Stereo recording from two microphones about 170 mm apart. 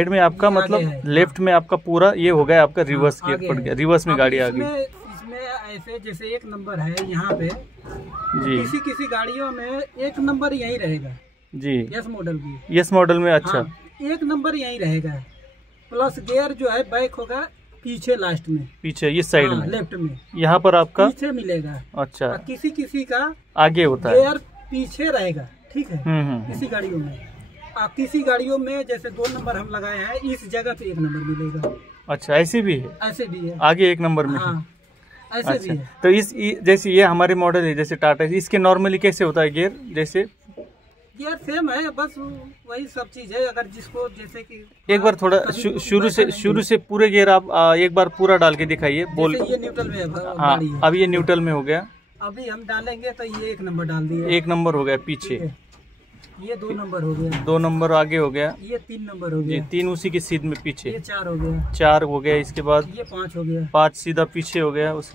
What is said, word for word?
में आपका मतलब लेफ्ट में आपका पूरा ये हो गया आपका रिवर्स गियर पड़ गया, रिवर्स में गाड़ी आ गई। इसमें ऐसे जैसे एक नंबर है यहाँ पे जी, किसी किसी गाड़ियों में एक नंबर यही रहेगा जी, यस मॉडल की, यस मॉडल में अच्छा हाँ, एक नंबर यही रहेगा, प्लस गियर जो है बैक होगा पीछे लास्ट में, पीछे इस साइड हाँ, में लेफ्ट में, यहाँ पर आपका पीछे मिलेगा। अच्छा, किसी किसी का आगे होता है, गियर पीछे रहेगा, ठीक है किसी गाड़ियों में, आप किसी गाड़ियों में जैसे दो नंबर हम लगाए हैं इस जगह पे एक नंबर मिलेगा। अच्छा, ऐसे भी है, ऐसे भी है, आगे एक नंबर में हाँ, ऐसे अच्छा, भी है। तो इस जैसे ये हमारे मॉडल है जैसे टाटा, इसके नॉर्मली कैसे होता है गियर? जैसे गियर सेम है, बस वही सब चीज है। अगर जिसको जैसे कि एक बार थोड़ा शुरू से शुरू से पूरे गियर आप आ, एक बार पूरा डाल के दिखाइए। बोल ये न्यूट्रल में है हाँ, अब ये न्यूट्रल में हो गया, अभी हम डालेंगे तो ये एक नंबर डाल दिया, एक नंबर हो गया पीछे, ये दो नंबर हो गया, दो नंबर आगे हो गया, ये तीन नंबर हो गया, ये तीन उसी की सीध में पीछे, ये चार हो गया, चार हो गया, इसके बाद ये पाँच हो गया, पाँच सीधा पीछे हो गया।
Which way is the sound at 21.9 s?
5° right (ahead or behind).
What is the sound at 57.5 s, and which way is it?
A man's voice, centre (ahead or behind).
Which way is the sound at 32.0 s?
5° right (ahead or behind).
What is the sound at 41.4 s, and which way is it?
Speech, 15° right (ahead or behind).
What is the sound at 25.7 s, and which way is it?
A man's voice, 5° right (ahead or behind).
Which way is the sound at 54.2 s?
5° right (ahead or behind).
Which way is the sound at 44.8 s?
5° right (ahead or behind).